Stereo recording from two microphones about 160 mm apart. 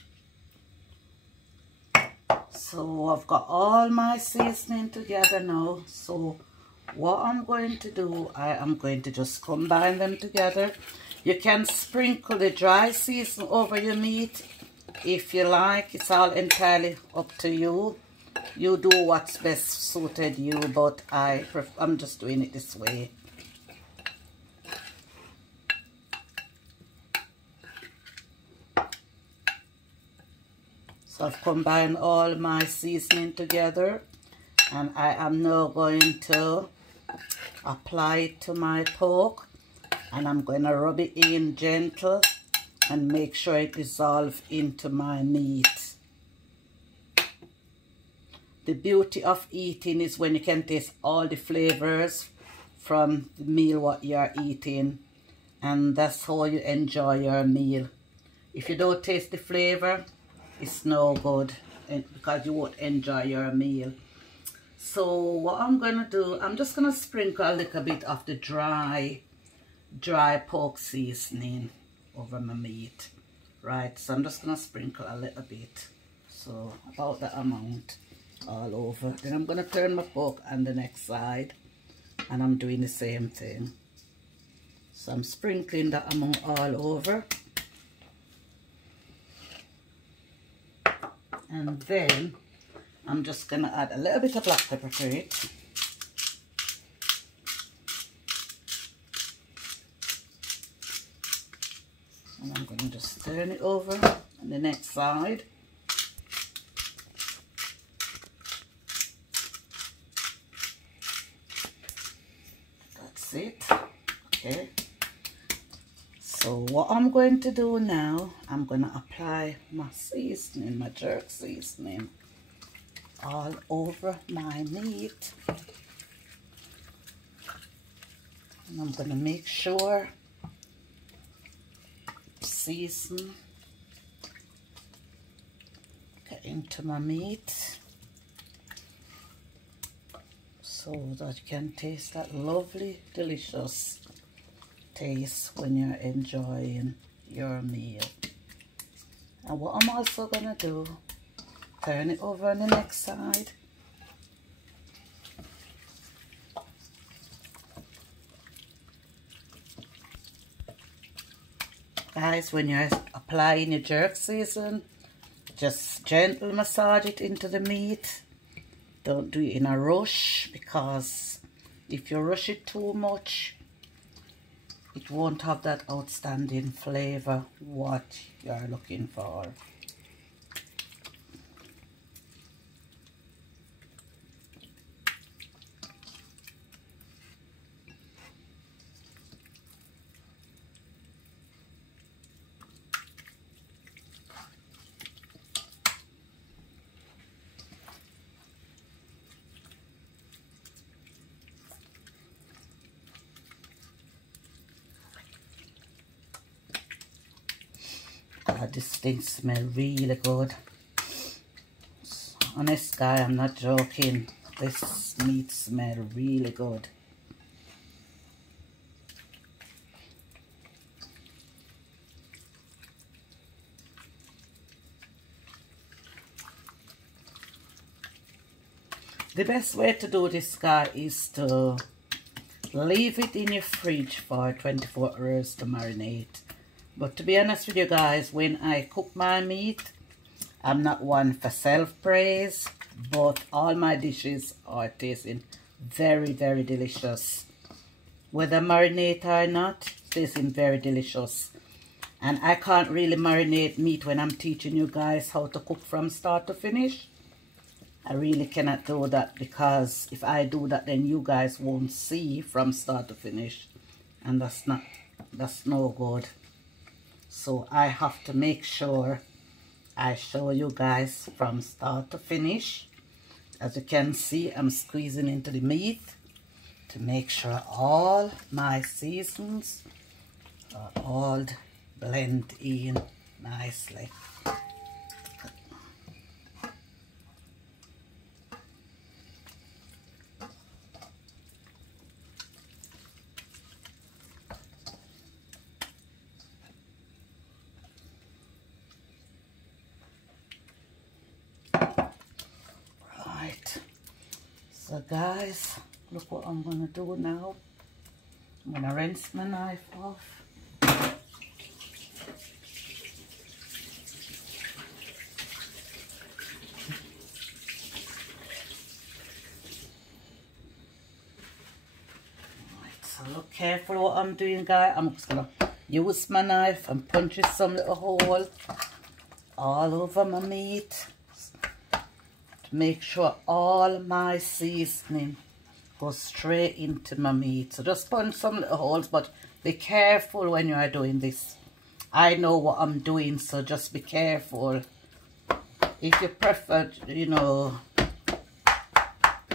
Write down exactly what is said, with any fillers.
So I've got all my seasoning together now. So what I'm going to do, I am going to just combine them together. You can sprinkle the dry season over your meat if you like. It's all entirely up to you. You do what's best suited you, but I I'm just doing it this way. So I've combined all my seasoning together, and I am now going to apply it to my pork, and I'm going to rub it in gentle and make sure it dissolves into my meat. The beauty of eating is when you can taste all the flavors from the meal what you are eating, and that's how you enjoy your meal. If you don't taste the flavor, it's no good, because you won't enjoy your meal. So what I'm going to do, I'm just going to sprinkle a little bit of the dry, dry pork seasoning over my meat. Right, so I'm just going to sprinkle a little bit. So about that amount all over. Then I'm going to turn my pork on the next side, and I'm doing the same thing. So I'm sprinkling that amount all over. And then I'm just going to add a little bit of black pepper to it. And I'm going to just turn it over on the next side. That's it. Okay. So what I'm going to do now, I'm going to apply my seasoning, my jerk seasoning, all over my meat. And I'm going to make sure season get into my meat so that you can taste that lovely, delicious taste when you're enjoying your meal. And what I'm also going to do, turn it over on the next side. Guys, when you're applying your jerk season, just gentle massage it into the meat. Don't do it in a rush, because if you rush it too much, it won't have that outstanding flavor what you're looking for. God, this thing smells really good. Honest guy, I'm not joking. This meat smells really good. The best way to do this, guy, is to leave it in your fridge for twenty-four hours to marinate. But to be honest with you guys, when I cook my meat, I'm not one for self-praise, but all my dishes are tasting very, very delicious. Whether marinate or not, tasting very delicious. And I can't really marinate meat when I'm teaching you guys how to cook from start to finish. I really cannot do that, because if I do that, then you guys won't see from start to finish. And that's not, that's no good. So I have to make sure I show you guys from start to finish. As you can see, I'm squeezing into the meat to make sure all my seasons are all blend in nicely. So guys, look what I'm going to do now. I'm going to rinse my knife off. Right, so look careful what I'm doing, guys. I'm just going to use my knife and punch some little hole all over my meat. Make sure all my seasoning goes straight into my meat. So just punch some little holes, but be careful when you are doing this. I know what I'm doing, so just be careful. If you prefer, you know,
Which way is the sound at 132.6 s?
35° right (ahead or behind).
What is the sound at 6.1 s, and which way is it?
Speech, 15° right (ahead or behind).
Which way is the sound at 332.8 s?
25° right (ahead or behind).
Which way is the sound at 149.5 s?
25° right (ahead or behind).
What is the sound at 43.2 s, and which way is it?
Speech, 30° right (ahead or behind).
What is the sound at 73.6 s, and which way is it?
Speech, 20° right (ahead or behind).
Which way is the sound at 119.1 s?
55° right (ahead or behind).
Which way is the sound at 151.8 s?
25° right (ahead or behind).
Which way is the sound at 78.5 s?
55° right (ahead or behind).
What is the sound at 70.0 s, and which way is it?
Speech, 30° right (ahead or behind).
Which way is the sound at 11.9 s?
25° right (ahead or behind).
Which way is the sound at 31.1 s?
30° right (ahead or behind).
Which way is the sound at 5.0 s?
5° right (ahead or behind).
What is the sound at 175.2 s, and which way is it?
Speech, 30° right (ahead or behind).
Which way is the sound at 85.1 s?
50° right (ahead or behind).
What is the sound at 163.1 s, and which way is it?
Speech, 35° right (ahead or behind).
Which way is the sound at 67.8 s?
20° right (ahead or behind).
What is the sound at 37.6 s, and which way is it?
Speech, 30° right (ahead or behind).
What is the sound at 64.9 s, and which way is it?
Speech, 5° left (ahead or behind).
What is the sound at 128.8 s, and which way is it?
Speech, 25° right (ahead or behind).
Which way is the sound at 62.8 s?
Centre (ahead or behind).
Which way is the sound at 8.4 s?
10° right (ahead or behind).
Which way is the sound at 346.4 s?
20° right (ahead or behind).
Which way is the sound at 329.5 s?
20° right (ahead or behind).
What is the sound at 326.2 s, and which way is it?
Speech, 30° right (ahead or behind).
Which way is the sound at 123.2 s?
20° right (ahead or behind).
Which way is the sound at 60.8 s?
30° right (ahead or behind).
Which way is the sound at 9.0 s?
20° right (ahead or behind).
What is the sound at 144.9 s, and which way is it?
Speech, 30° right (ahead or behind).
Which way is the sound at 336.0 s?
20° right (ahead or behind).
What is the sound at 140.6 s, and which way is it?
Speech, 30° right (ahead or behind).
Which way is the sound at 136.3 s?
30° right (ahead or behind).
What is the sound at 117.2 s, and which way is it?
Speech, centre (ahead or behind).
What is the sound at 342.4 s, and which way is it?
Speech, 20° right (ahead or behind).